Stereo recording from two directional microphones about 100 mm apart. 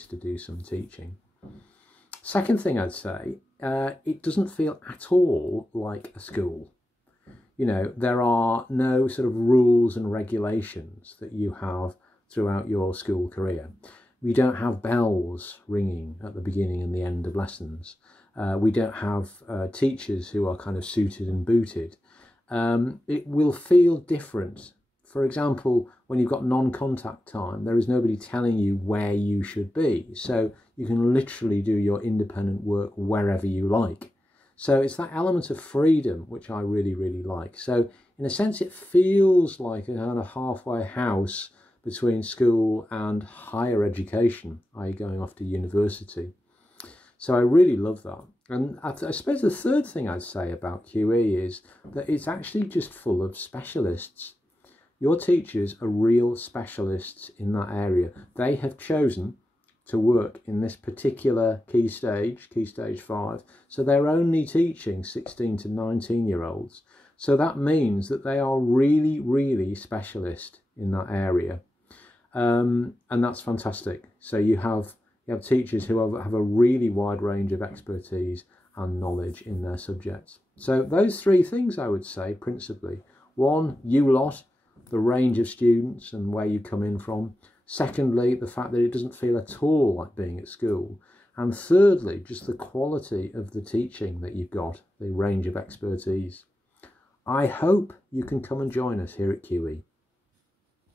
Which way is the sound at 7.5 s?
15° left (ahead or behind).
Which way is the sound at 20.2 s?
10° left (ahead or behind).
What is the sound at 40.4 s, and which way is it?
Speech, 15° left (ahead or behind).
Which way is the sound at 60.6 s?
15° left (ahead or behind).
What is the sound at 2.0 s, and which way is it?
Speech, 15° left (ahead or behind).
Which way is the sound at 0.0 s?
15° left (ahead or behind).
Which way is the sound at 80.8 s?
15° left (ahead or behind).